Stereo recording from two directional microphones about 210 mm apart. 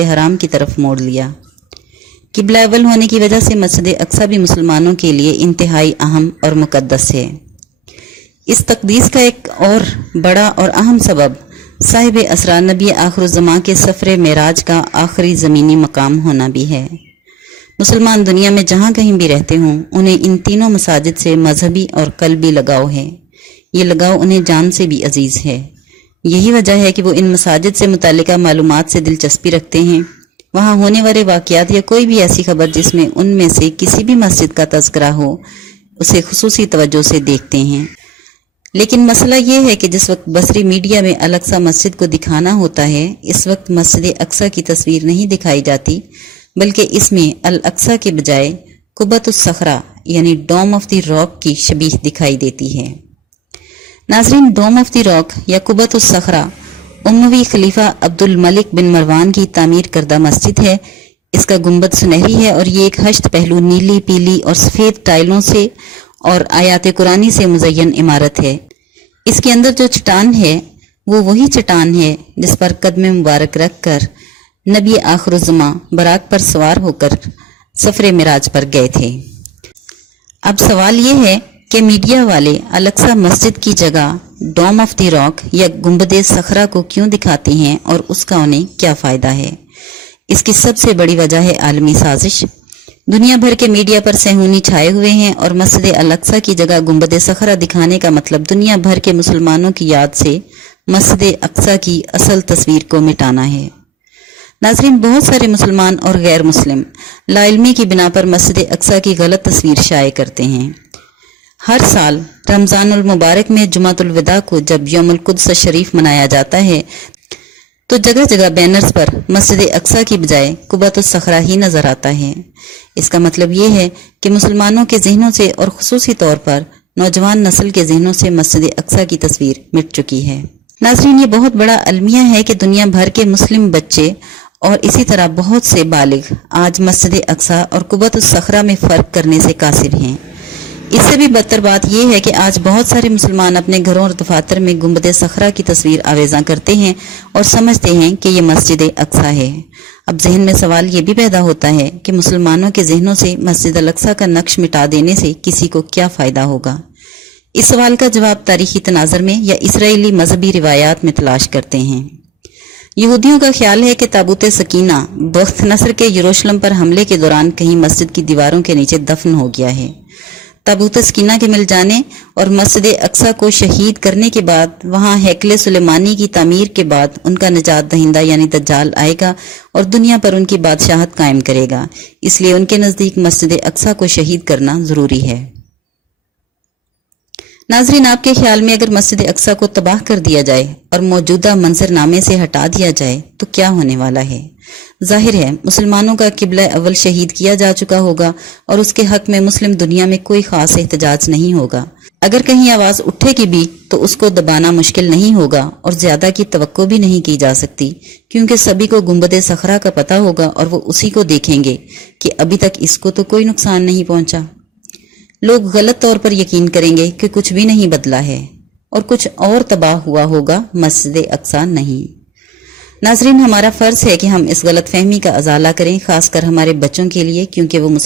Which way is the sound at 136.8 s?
45° right (ahead or behind).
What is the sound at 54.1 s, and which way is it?
Speech, 45° right (ahead or behind).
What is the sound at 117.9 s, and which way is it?
A woman's voice, 45° right (ahead or behind).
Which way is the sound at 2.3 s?
45° right (ahead or behind).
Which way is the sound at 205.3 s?
45° right (ahead or behind).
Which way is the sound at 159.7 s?
45° right (ahead or behind).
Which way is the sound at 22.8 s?
45° right (ahead or behind).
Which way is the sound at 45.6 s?
40° right (ahead or behind).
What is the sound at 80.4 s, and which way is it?
A woman's voice, 45° right (ahead or behind).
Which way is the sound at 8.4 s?
45° right (ahead or behind).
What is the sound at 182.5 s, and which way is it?
Speech, 45° right (ahead or behind).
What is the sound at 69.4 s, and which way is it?
A woman's voice, 45° right (ahead or behind).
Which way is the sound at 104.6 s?
45° right (ahead or behind).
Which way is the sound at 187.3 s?
45° right (ahead or behind).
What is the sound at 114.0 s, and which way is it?
A woman's voice, 45° right (ahead or behind).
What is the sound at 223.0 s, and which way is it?
Speech, 45° right (ahead or behind).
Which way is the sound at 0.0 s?
45° right (ahead or behind).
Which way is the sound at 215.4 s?
45° right (ahead or behind).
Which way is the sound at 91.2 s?
45° right (ahead or behind).